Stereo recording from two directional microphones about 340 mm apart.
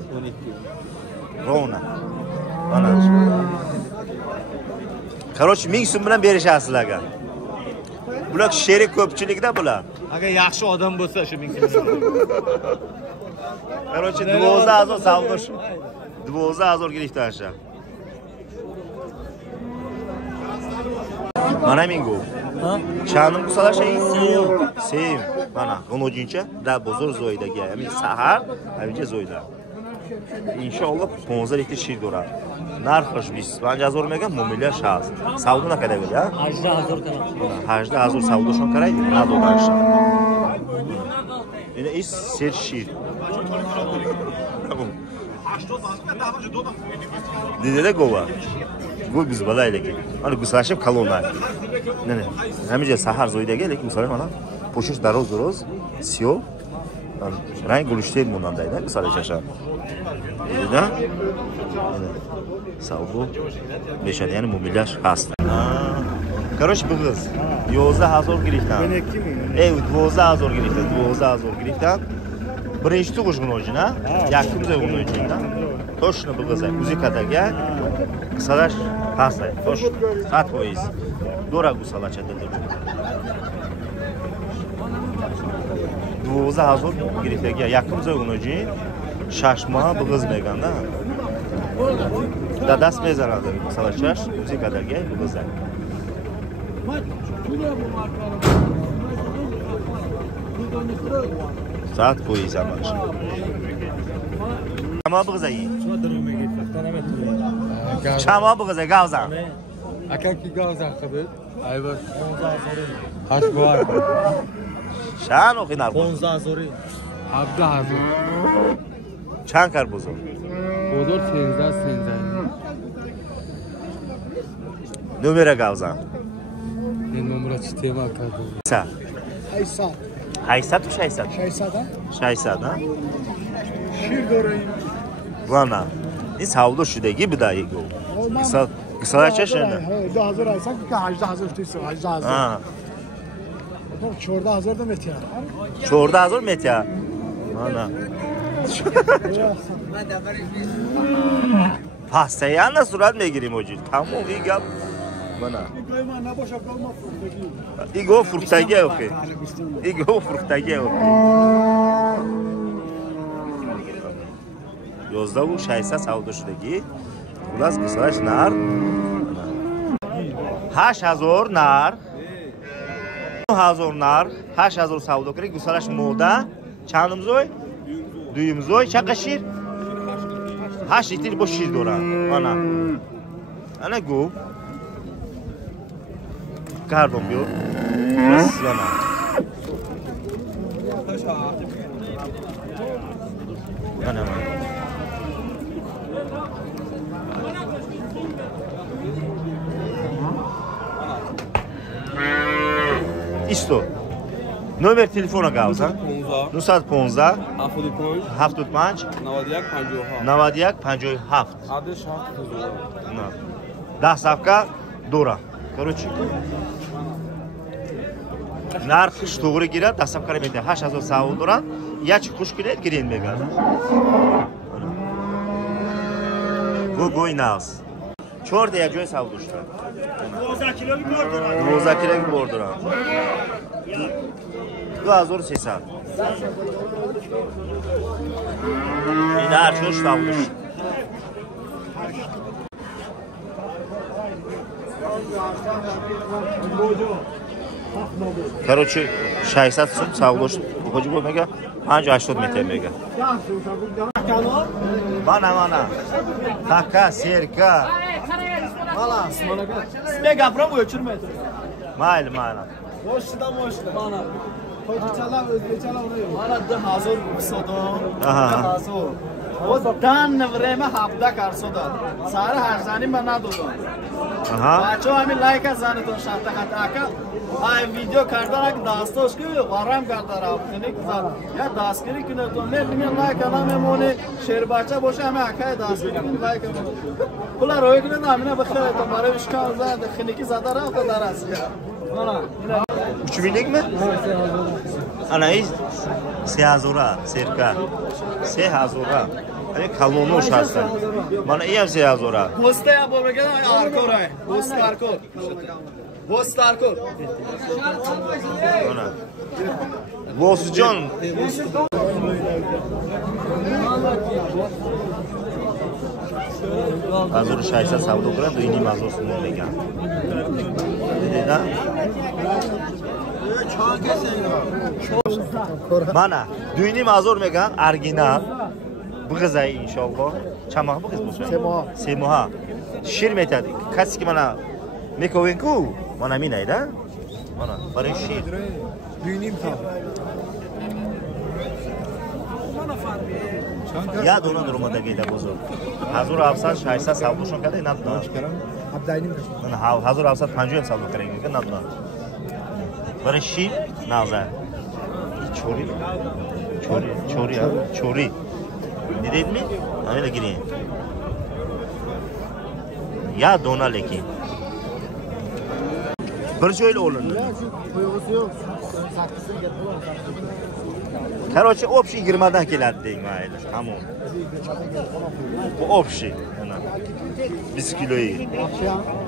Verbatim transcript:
on ikki. Rovna. Mana. Qarochi ming so'm bilan berishasiz sizlarga. Bular sherik ko'pchilikda bular. Agar yaxshi odam bo'lsa shu ming so'm. Qarochi двадцать azor savdo shu. двадцать azor giriftashi. Mana mingo. Ha? Chanım qilsalar şey sev. Sev. Mana g'onojincha da bozor zoydagi, ya'ni sahar, avje zoyda. İnşallah panzar ikki shir do'rar. Narxi besh azor megan mu'minlar shahs. Savdo na kadar ya? hajda azor kana. hajda azor savdo shon qaraydi. Na do'rarish. Ina is ser shir. Dedele gova. Bu biz balaylik. Ana guslashib kolonna. Ne ne. Hamica sahar zoydaga, lekin misol mana po'shish daroz daroz, siyo. Rang gulishtir bunandayda, guslashasha. Dededa. Savdo beshadi, ya'ni mo'minlash hast. Qarosh bu qiz yozda azor giriftan. Ey, двадцать azor giriftan, двадцать azor giriftan. Birinchi tug'ish g'unojina, yakimza g'unojina. Toshni bu qiz muzikadaga salash hastay. Tosh, sat foiz. Dora gusalachadi dedi. двадцать azor giriftaga yakimza g'unoji shashma bu qiz meganda. Dadas mezaradi gusalachash muzikadaga bu qiz. Saat foiz amash. Ama bu qiz ay. Chama bu qiz gavzan. Akaki gavzan qilib, ayba. Hash bor. Shan o'qinar. o'n azori. Habda azor. Chan kar bozor. Bozor senzas senzas. Numara gavzan. Men numara chitema kardim. Sa. Haysat. Haysat u shaysat? Shaysat ha? Shaysat ha? Shir dorayim. Vana. این savdo shudagi bidayi go. Qisal qisalacha shuni. دو هزار aytsak هجده هزار deysiz, هجده هزار. Ha. چهارده هزار da metyar. چهارده هزار metyar. Mana. Pastayanla surat megirim hocam. Tamam iyi gap. Mana. İgo fruktagi okey. İgo fruktagi okey. Yozda bu shaysa savdo shudagi. Ulas qisalash nar. هشت هزار nar. نه هزار nar. هشت هزار savdo kerak. Qisalash moda. Chanimzoy? Duyimzoy chaqa shir. هشت litr bosh shir dora. Mana. Ana go. Karbon biyo. Mana. 하나만. İsto. Nomer telefona qalsa. نهصد و پانزده هفتاد و پنج نود و یک پنجاه و هفت. ده صفقه دوره. Короче. Narxi to'g'ri keladi, dastlab qarayman, هشت هزار savol turadi. Yachi xush keladi, keyin megadi. Bu go'ynas. چهار تا joy savol turadi. دوازده kiloga bordiram. دوازده kiloga bordiram. دو هزار و سیصد. این هر چوش savol turadi. Короче, шестьдесят сум savol hoji bo'lmaga پنجاه هشتاد metr mega. Mana mana. Taka, serka. Malas, malaga. Sizga gapiram o'chirmaydi. Mayli, mayli. Boshdan boshdan. Mana. Tojikchalar, o'zbekchalar uraymi? Mana bir hazor sodon. hazor. O'z dan vrema hafta karsoda. Sari harzani man nadodam. Aha. Bacho hami like zanidon shanta khat aka. Ay video kardarak dastosh ki varam kardara. Ya'ni kuzar. Ya daskiri kinatun ne bilmem like anamemone sherbacha boشه hami aka daskiri like amone. Bular o'yigini namina bixira tomare ishkan zad xiniki zadara o daras. Mana. uch minglikmi? Ana is سه هزار سرکه سه هزار ای کلمونوش هستن من ایم سه هزار پسته یا بولگه آرکور های پست آرکور پست آرکور بوس جان هزار و ششصد سودا کنند و اینیم هزار سودا میگن دیدن Mana düğünüm hazır megan orijinal bu g'izay inshaalloh chamaq bu qiz bo'lsa semoha semoha shir metadi kaski mana mekovenku mana minayda mana barın shir düğünüm tam ya dona durumda geyda bozor hazır hafsat şaysa savdoshon kada nadna abdaynim mana hazır hafsat panjam savdo qarang megan nadna barın shir nazar Çori, çori, çori ya, çori. Ne dedin mi? Öyle gireyim. Ya dona lekin. Bir şöyle olun. Короче, общий yigirmadan keladi deyman ayli. Tamam. Bu общий. Ana. bir kiloyu.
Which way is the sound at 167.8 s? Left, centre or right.
Centre.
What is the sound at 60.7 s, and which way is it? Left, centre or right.
A man's voice, centre.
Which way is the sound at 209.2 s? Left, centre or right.
Centre.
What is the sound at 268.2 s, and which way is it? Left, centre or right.
Speech, centre.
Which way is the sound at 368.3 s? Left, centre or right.
Centre.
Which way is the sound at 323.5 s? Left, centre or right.
Centre.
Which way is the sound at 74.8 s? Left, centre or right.
Left.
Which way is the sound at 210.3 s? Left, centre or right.
Centre.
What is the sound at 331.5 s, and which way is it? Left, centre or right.
A man's voice, centre.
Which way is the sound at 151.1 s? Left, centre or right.
Centre.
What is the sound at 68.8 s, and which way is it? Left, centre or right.
A man's voice, left.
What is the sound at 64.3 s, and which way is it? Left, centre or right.
A man's voice, centre.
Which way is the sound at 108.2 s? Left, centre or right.
Centre.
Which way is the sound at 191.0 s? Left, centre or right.
Left.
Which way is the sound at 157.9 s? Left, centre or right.
Centre.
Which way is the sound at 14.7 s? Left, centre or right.
Centre.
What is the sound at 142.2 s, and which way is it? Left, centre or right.
Speech, centre.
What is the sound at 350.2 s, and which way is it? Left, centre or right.
A man's voice, centre.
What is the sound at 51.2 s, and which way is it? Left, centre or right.
A man's voice, left.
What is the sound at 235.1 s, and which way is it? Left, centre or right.
A man's voice, centre.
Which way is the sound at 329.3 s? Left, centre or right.
Centre.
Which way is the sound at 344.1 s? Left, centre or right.
Centre.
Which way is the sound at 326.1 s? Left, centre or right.
Centre.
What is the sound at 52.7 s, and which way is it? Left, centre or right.
A man's voice, centre.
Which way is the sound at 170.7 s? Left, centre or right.
Centre.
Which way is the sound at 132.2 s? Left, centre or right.
Centre.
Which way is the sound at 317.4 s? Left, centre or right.
Centre.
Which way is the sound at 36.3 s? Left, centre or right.
Left.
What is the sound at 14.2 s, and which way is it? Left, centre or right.
A man's voice, left.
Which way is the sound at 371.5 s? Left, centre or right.
Centre.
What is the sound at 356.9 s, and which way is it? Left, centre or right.
Speech, centre.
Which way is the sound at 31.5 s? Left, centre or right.
Centre.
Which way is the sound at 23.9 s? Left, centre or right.
Left.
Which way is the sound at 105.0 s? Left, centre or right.
Centre.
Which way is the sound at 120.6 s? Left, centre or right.
Left.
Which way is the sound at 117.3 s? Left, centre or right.
Left.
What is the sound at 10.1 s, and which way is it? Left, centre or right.
A man's voice, left.